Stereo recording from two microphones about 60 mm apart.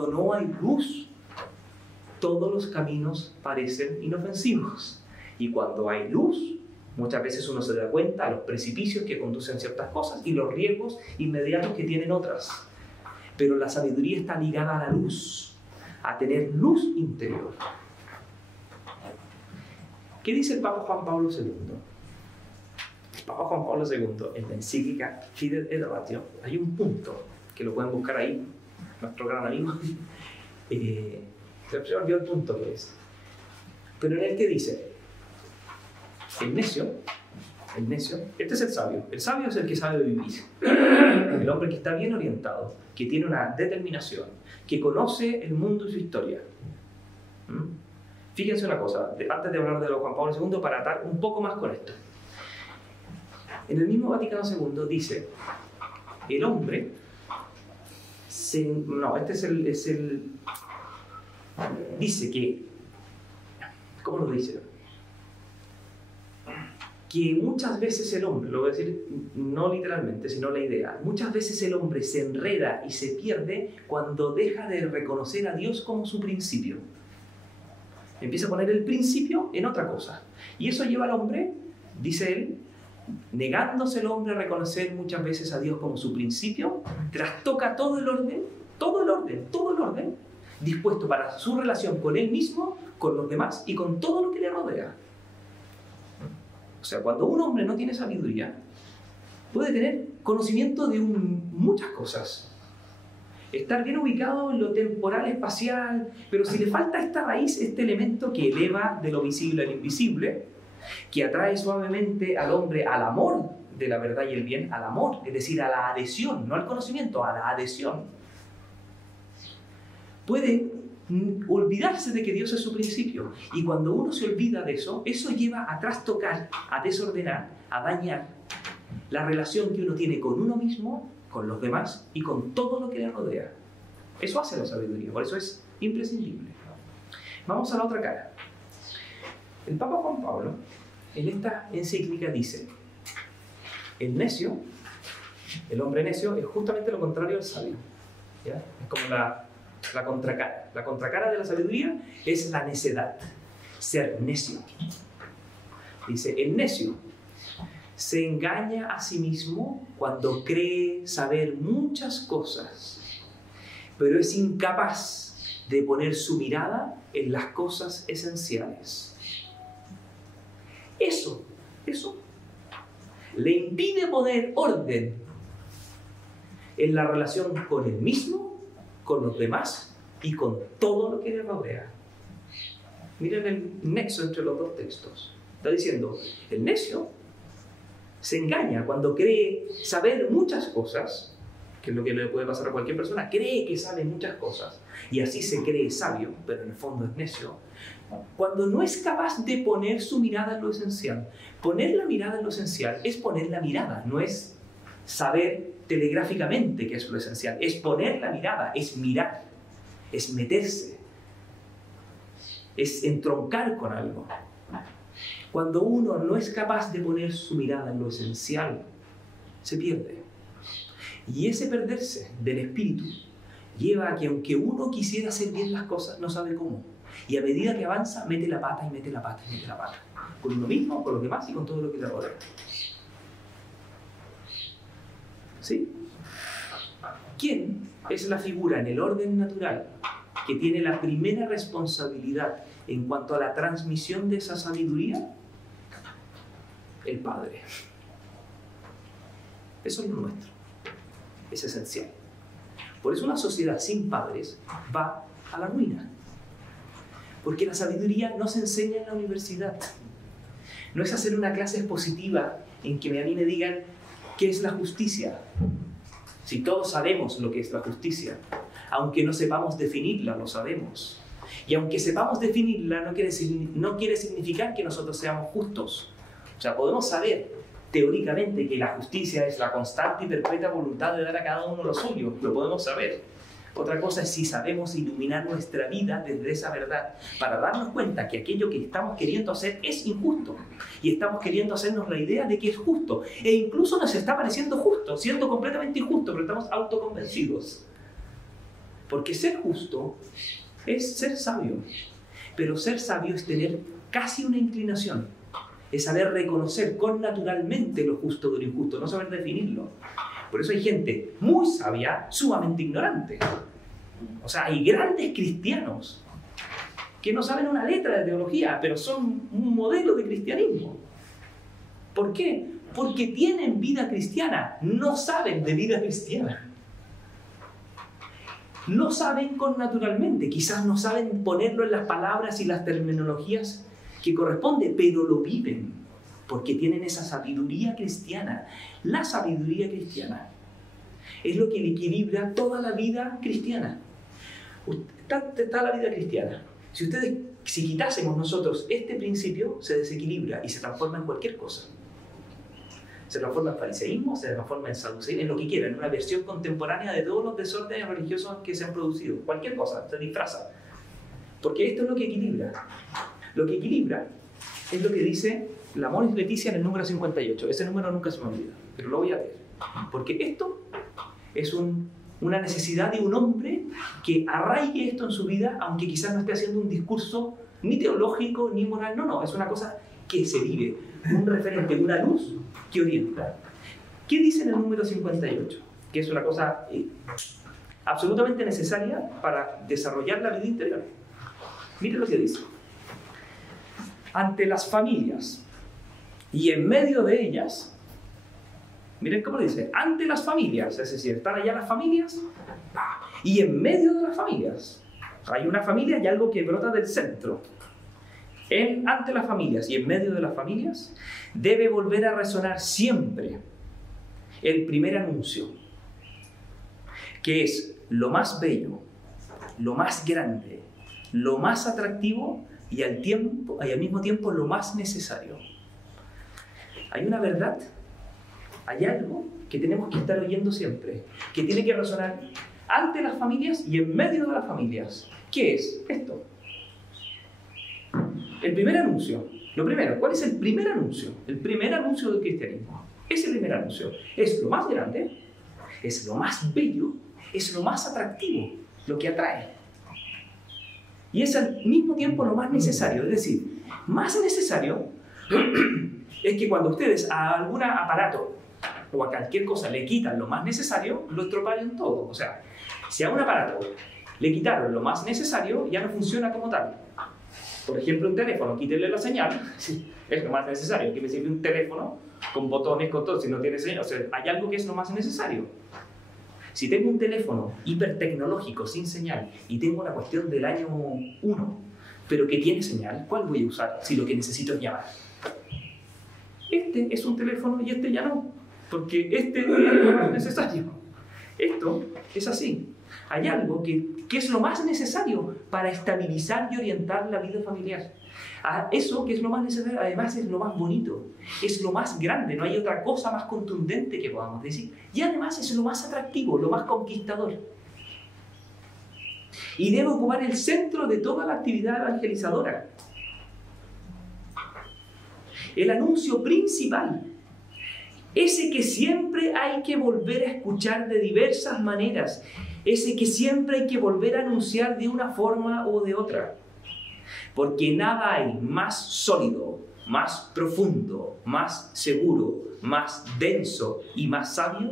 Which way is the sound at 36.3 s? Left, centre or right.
Centre.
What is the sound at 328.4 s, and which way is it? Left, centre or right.
Speech, centre.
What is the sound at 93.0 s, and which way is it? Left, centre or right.
Speech, centre.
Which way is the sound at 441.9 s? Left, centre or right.
Centre.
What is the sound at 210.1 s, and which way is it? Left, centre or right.
Speech, centre.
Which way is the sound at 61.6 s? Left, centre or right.
Centre.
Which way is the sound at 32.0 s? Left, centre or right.
Centre.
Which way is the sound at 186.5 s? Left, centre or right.
Centre.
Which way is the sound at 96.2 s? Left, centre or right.
Centre.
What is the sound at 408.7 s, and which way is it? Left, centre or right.
Speech, centre.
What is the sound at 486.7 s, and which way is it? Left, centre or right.
Speech, centre.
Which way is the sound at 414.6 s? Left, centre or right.
Centre.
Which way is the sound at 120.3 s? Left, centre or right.
Centre.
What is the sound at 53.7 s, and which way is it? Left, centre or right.
Speech, centre.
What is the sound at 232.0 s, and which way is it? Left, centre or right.
Speech, centre.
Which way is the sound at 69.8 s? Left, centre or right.
Centre.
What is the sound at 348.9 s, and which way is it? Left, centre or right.
Speech, centre.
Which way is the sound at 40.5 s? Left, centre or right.
Right.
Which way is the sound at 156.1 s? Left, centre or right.
Centre.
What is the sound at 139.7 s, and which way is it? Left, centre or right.
A man's voice, centre.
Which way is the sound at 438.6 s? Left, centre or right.
Centre.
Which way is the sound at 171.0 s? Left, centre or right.
Centre.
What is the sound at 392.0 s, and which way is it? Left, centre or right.
Speech, centre.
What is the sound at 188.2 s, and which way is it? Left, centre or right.
A man's voice, centre.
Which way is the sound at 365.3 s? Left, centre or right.
Centre.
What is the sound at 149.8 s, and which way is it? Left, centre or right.
A man's voice, centre.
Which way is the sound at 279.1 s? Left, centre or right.
Centre.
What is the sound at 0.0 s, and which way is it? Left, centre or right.
A man's voice, centre.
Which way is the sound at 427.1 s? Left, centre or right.
Centre.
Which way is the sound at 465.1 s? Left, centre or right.
Centre.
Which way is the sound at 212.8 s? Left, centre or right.
Centre.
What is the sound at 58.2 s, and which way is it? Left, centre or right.
Speech, centre.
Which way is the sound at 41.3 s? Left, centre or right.
Centre.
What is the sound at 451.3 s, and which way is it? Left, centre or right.
Speech, centre.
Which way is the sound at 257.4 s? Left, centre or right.
Centre.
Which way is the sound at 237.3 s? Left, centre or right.
Centre.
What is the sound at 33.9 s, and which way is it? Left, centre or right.
Speech, centre.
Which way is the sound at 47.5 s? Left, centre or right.
Centre.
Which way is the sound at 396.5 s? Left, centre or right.
Centre.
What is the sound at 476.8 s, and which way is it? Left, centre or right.
Speech, centre.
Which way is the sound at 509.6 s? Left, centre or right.
Centre.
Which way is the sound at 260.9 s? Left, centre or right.
Centre.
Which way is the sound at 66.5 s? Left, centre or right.
Centre.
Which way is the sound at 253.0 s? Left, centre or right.
Centre.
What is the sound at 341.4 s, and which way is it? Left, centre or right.
Speech, centre.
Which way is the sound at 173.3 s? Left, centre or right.
Centre.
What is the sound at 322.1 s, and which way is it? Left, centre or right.
Speech, centre.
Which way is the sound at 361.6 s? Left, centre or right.
Centre.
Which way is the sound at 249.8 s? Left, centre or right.
Centre.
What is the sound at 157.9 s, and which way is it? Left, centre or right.
A man's voice, centre.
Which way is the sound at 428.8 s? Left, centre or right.
Centre.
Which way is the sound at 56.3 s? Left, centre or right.
Centre.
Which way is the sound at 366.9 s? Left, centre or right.
Centre.